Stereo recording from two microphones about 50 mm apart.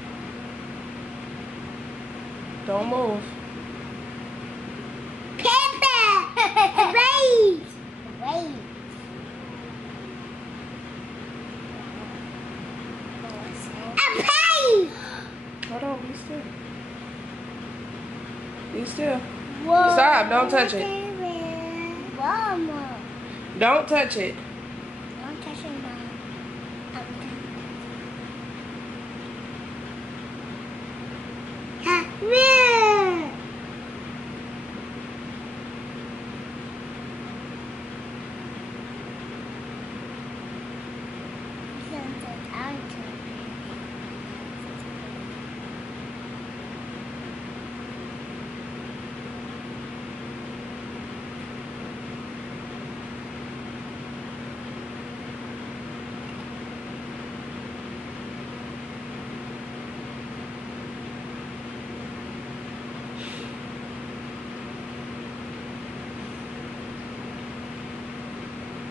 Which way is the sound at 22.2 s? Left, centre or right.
Centre.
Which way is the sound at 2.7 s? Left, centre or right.
Right.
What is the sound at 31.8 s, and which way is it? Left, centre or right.
Babbling, right.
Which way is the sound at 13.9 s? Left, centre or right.
Right.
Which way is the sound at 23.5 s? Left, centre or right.
Right.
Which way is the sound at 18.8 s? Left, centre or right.
Right.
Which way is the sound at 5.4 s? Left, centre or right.
Right.